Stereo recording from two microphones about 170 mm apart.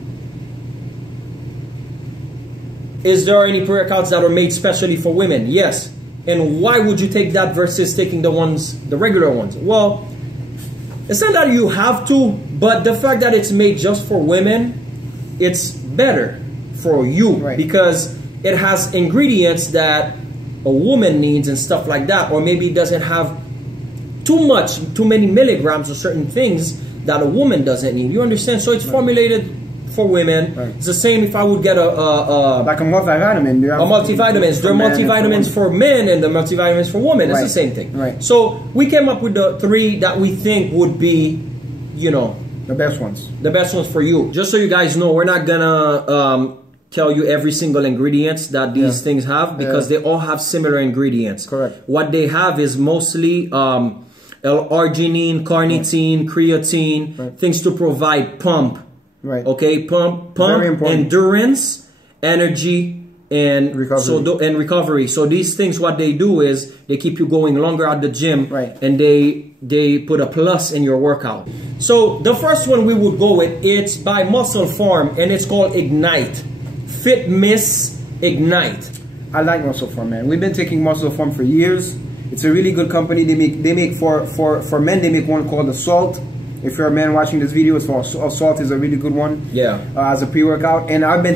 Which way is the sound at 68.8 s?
25° right (ahead or behind).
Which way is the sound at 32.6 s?
10° left (ahead or behind).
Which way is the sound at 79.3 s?
15° left (ahead or behind).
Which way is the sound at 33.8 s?
25° right (ahead or behind).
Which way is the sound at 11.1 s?
20° right (ahead or behind).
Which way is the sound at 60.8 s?
25° right (ahead or behind).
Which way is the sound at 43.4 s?
25° right (ahead or behind).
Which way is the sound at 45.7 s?
25° right (ahead or behind).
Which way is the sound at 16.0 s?
25° right (ahead or behind).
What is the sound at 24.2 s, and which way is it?
Speech, 25° right (ahead or behind).